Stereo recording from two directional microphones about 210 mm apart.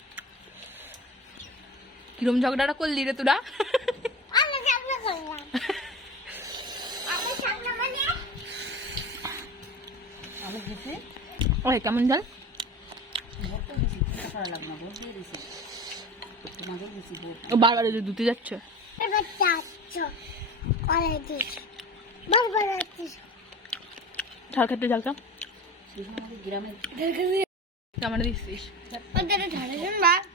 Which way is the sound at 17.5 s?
20° right (ahead or behind).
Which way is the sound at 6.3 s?
15° right (ahead or behind).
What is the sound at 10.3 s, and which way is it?
Music, 10° right (ahead or behind).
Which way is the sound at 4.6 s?
35° left (ahead or behind).